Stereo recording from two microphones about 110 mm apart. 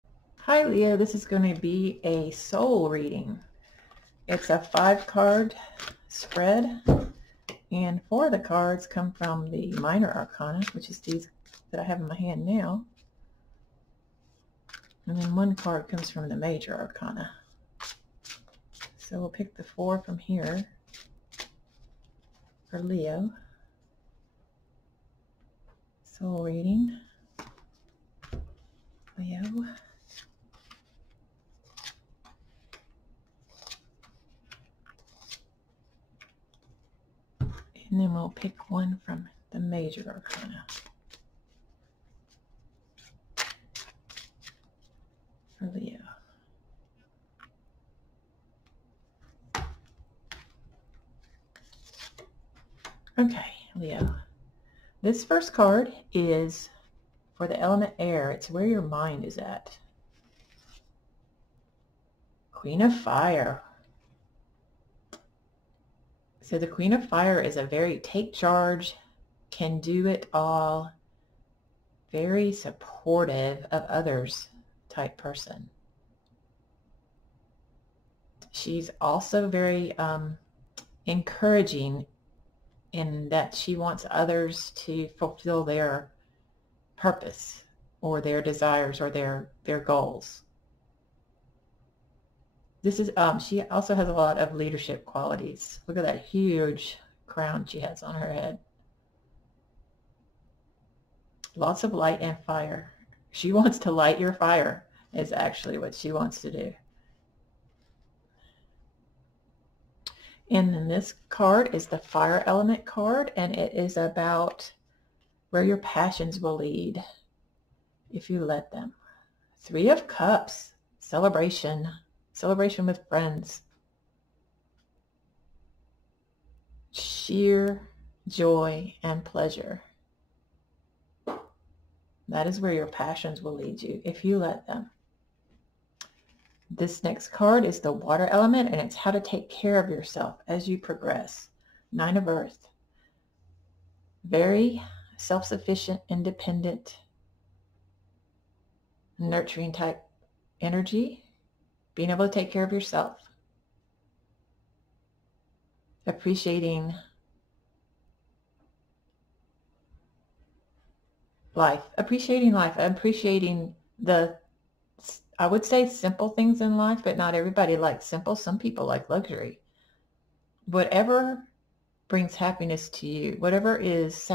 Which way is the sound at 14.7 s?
10° left (ahead or behind).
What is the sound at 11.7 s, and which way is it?
Speech, 50° left (ahead or behind).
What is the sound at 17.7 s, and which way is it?
Shuffling cards, 10° left (ahead or behind).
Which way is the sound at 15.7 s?
50° left (ahead or behind).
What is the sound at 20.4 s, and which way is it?
Shuffling cards, 10° left (ahead or behind).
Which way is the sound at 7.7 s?
50° left (ahead or behind).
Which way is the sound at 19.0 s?
50° left (ahead or behind).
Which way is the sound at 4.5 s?
45° left (ahead or behind).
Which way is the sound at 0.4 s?
50° left (ahead or behind).